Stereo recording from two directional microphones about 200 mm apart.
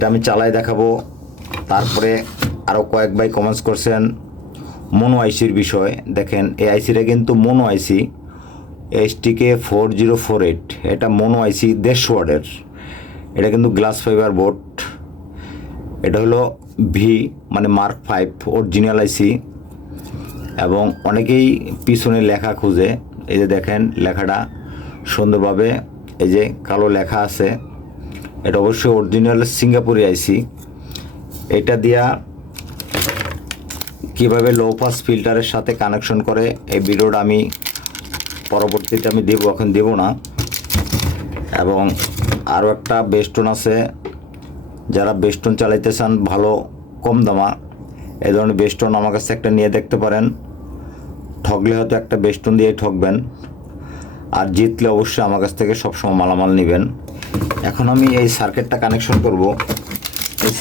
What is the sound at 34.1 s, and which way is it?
Speech, 45° left (ahead or behind).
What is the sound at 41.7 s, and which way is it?
Speech, 45° left (ahead or behind).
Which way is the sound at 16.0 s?
45° left (ahead or behind).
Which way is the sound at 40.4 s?
15° left (ahead or behind).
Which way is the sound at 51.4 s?
40° left (ahead or behind).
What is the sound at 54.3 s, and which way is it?
Speech, 40° left (ahead or behind).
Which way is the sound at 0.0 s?
45° left (ahead or behind).